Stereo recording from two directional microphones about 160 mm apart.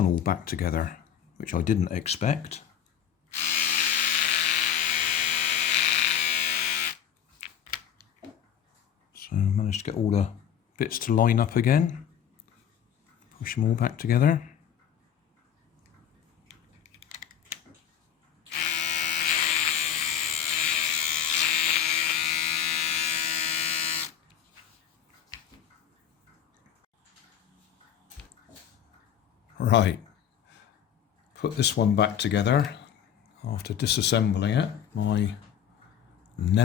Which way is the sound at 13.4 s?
65° left (ahead or behind).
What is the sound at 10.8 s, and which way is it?
Speech, 60° left (ahead or behind).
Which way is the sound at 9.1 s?
60° left (ahead or behind).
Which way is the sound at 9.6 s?
45° left (ahead or behind).